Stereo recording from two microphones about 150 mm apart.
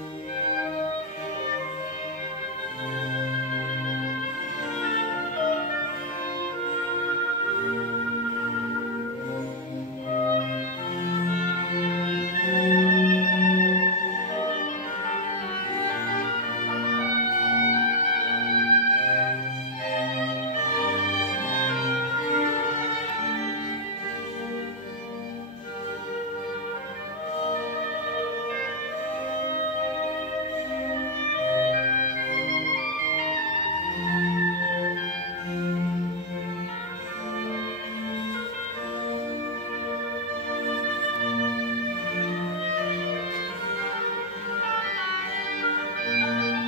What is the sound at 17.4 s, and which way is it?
Music, 55° left (ahead or behind).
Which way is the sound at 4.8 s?
60° left (ahead or behind).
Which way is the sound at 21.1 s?
55° left (ahead or behind).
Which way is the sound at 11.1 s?
55° left (ahead or behind).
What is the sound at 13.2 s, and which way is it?
Music, 65° left (ahead or behind).